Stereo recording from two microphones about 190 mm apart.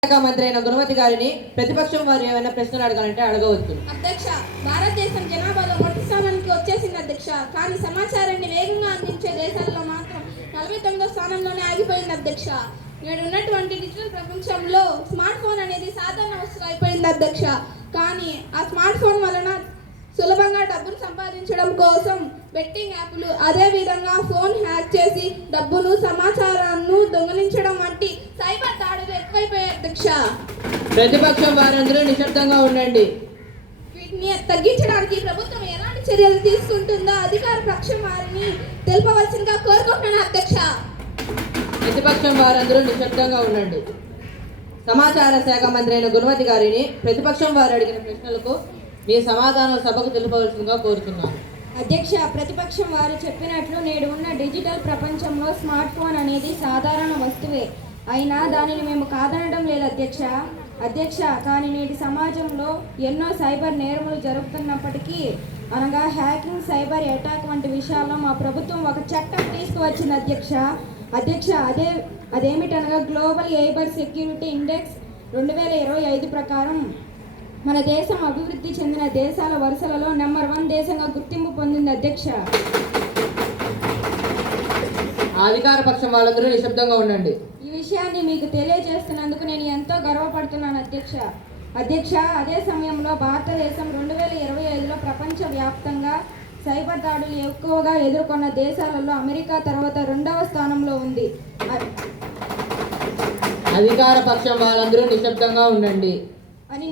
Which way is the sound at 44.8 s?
60° right (ahead or behind).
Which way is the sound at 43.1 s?
55° right (ahead or behind).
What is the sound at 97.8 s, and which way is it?
A woman's voice, 55° right (ahead or behind).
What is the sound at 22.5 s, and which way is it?
A woman's voice, 60° right (ahead or behind).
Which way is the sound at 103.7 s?
60° right (ahead or behind).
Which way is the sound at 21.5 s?
60° right (ahead or behind).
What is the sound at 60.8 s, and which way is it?
A woman's voice, 55° right (ahead or behind).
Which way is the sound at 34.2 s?
55° right (ahead or behind).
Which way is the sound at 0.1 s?
65° right (ahead or behind).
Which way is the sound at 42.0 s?
55° right (ahead or behind).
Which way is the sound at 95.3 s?
60° right (ahead or behind).